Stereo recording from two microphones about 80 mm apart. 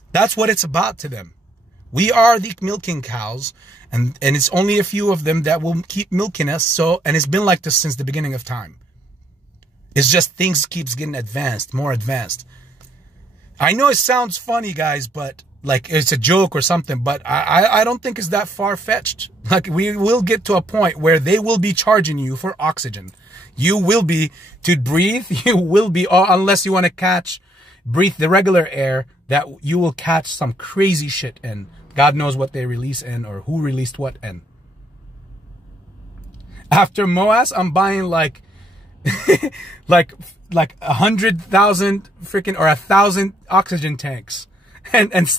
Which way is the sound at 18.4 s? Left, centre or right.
Left.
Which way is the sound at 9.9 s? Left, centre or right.
Centre.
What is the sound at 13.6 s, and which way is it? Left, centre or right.
Speech, centre.